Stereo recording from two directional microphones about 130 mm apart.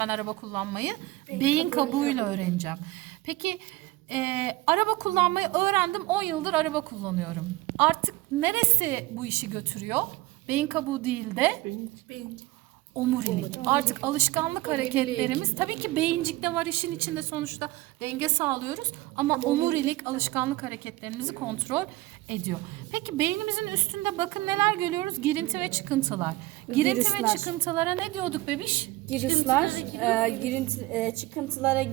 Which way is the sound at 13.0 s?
15° right (ahead or behind).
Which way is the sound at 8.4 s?
15° right (ahead or behind).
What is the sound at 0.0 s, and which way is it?
A woman's voice, 15° right (ahead or behind).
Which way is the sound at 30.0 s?
15° left (ahead or behind).